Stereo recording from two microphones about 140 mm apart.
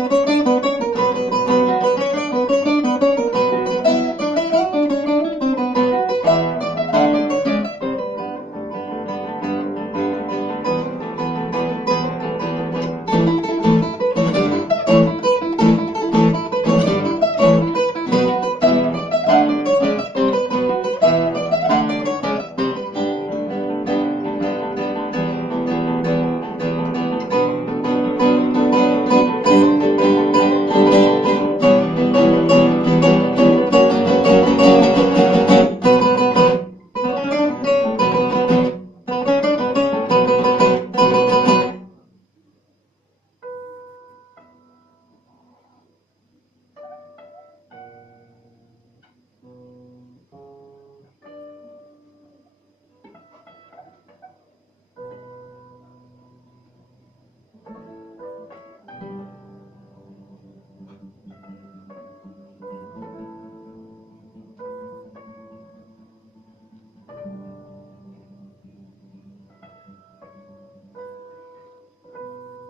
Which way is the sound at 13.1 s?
35° left (ahead or behind).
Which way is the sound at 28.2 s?
40° left (ahead or behind).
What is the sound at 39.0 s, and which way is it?
Music, 35° left (ahead or behind).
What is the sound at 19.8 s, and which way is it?
Music, 40° left (ahead or behind).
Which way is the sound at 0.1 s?
40° left (ahead or behind).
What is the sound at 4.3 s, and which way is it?
Music, 40° left (ahead or behind).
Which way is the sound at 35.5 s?
35° left (ahead or behind).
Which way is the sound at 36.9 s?
35° left (ahead or behind).